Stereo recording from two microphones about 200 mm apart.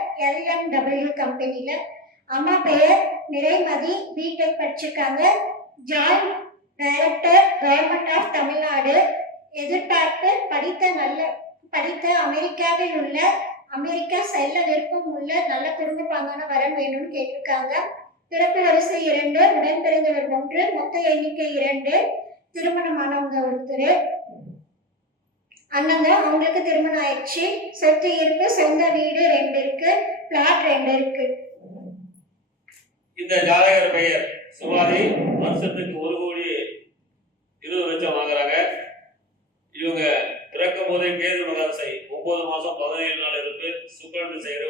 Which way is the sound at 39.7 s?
45° right (ahead or behind).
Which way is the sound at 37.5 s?
45° right (ahead or behind).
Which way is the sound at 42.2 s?
45° right (ahead or behind).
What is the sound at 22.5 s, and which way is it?
A woman's voice, 45° right (ahead or behind).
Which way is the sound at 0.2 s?
45° right (ahead or behind).